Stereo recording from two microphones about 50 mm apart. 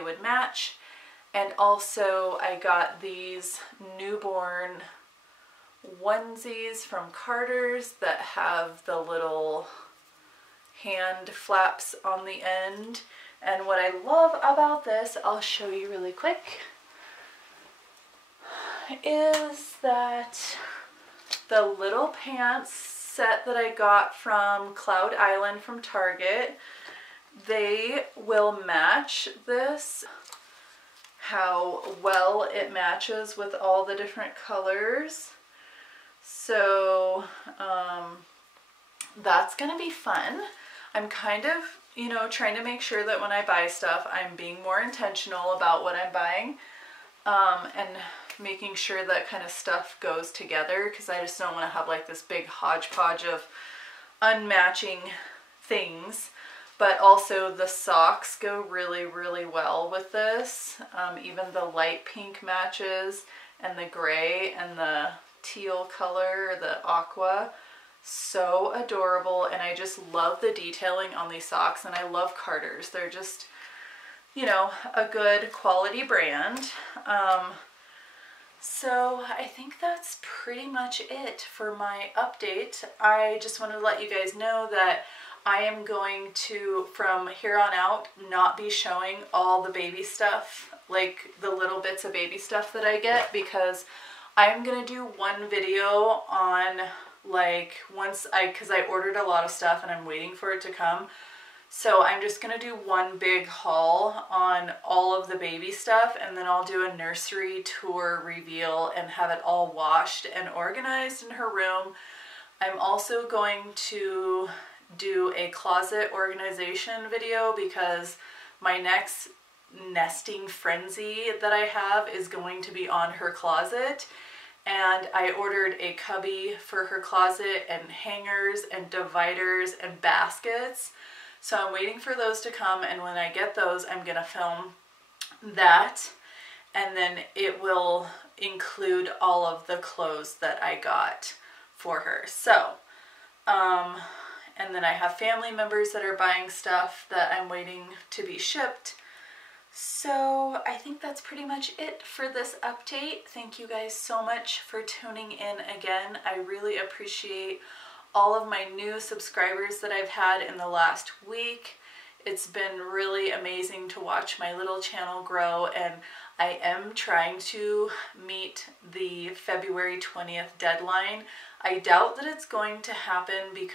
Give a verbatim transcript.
would match. And also I got these newborn onesies from Carter's that have the little hand flaps on the end. And what I love about this, I'll show you really quick, is that the little pants set that I got from Cloud Island from Target, they will match this. How well it matches with all the different colors. So um, that's gonna be fun. I'm kind of, you know, trying to make sure that when I buy stuff, I'm being more intentional about what I'm buying, um, and making sure that kind of stuff goes together, because I just don't want to have like this big hodgepodge of unmatching things. But also the socks go really, really well with this. Um, even the light pink matches, and the gray and the teal color, the aqua. So adorable, and I just love the detailing on these socks, and I love Carter's. They're just, you know, a good quality brand. Um, so I think that's pretty much it for my update. I just wanted to let you guys know that I am going to, from here on out, not be showing all the baby stuff, like the little bits of baby stuff that I get, because I'm going to do one video on, like, once I, because I ordered a lot of stuff and I'm waiting for it to come. So I'm just going to do one big haul on all of the baby stuff, and then I'll do a nursery tour reveal and have it all washed and organized in her room. I'm also going to do a closet organization video, because my next nesting frenzy that I have is going to be on her closet, and I ordered a cubby for her closet and hangers and dividers and baskets. So I'm waiting for those to come, and when I get those, I'm gonna film that, and then it will include all of the clothes that I got for her. So um and then I have family members that are buying stuff that I'm waiting to be shipped. So I think that's pretty much it for this update. Thank you guys so much for tuning in again. I really appreciate all of my new subscribers that I've had in the last week. It's been really amazing to watch my little channel grow, and I am trying to meet the February twentieth deadline. I doubt that it's going to happen because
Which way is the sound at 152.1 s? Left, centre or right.
Centre.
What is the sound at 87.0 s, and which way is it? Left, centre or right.
Speech, centre.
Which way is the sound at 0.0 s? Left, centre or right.
Centre.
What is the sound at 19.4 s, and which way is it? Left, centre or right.
Child singing, centre.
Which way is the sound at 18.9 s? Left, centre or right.
Centre.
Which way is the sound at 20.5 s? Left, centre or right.
Centre.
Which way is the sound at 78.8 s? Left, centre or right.
Centre.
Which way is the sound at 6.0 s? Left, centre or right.
Centre.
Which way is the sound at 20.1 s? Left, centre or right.
Centre.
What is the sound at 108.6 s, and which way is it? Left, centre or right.
Speech, centre.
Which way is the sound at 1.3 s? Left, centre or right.
Centre.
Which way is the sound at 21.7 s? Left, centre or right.
Centre.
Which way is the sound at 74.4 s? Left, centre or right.
Centre.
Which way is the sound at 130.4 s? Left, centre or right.
Centre.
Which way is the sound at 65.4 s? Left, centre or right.
Centre.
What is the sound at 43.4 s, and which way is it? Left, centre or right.
Speech, centre.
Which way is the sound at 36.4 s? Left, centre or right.
Centre.